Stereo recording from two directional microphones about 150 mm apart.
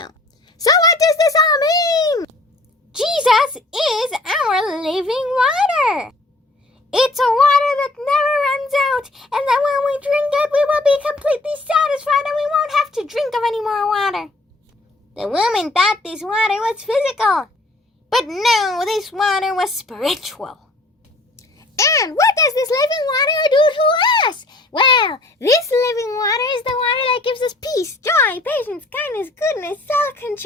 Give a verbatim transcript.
So what does this all mean? Jesus is our living water. It's a water that never runs out, and that when we drink it, we will be completely satisfied and we won't have to drink of any more water. The woman thought this water was physical, but no, this water was spiritual. And what does this living water do to us? Well, this living water is the water that gives us peace, joy, patience, kindness, goodness, self-control.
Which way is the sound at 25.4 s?
20° left (ahead or behind).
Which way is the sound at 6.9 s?
5° right (ahead or behind).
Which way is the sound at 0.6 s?
25° left (ahead or behind).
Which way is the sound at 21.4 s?
20° left (ahead or behind).